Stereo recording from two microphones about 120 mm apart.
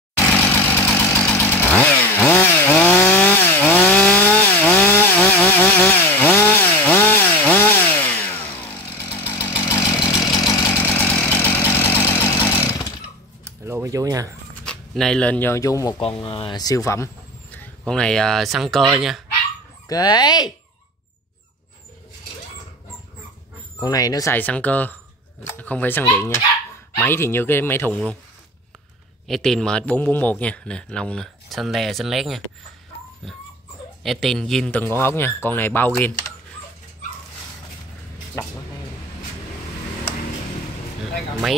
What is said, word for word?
Hello mấy chú nha. Nay lên cho chú một con uh, siêu phẩm. Con này uh, săn cơ nha. Kê. Con này nó xài săn cơ, không phải săn điện nha. Máy thì như cái máy thùng luôn. Etin M X bốn bốn một nha. Nè, nòng nè, xanh lè xanh lét nha. Etin zin từng con ốc nha. Con này bao zin. Đọc nó máy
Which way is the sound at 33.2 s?
Centre (ahead or behind).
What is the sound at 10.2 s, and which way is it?
Vehicle, 30° left (ahead or behind).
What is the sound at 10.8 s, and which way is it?
Vehicle, 15° left (ahead or behind).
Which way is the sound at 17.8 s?
5° left (ahead or behind).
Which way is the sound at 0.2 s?
15° left (ahead or behind).